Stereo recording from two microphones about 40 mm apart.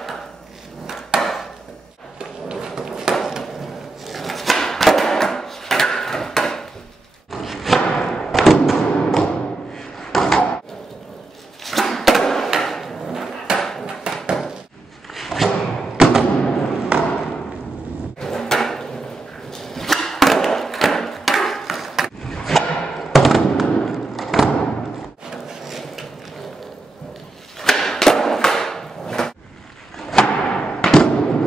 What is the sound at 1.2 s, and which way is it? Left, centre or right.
Wood, centre.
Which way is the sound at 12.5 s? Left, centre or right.
Centre.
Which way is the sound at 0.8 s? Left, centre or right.
Centre.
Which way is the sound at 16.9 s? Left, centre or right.
Right.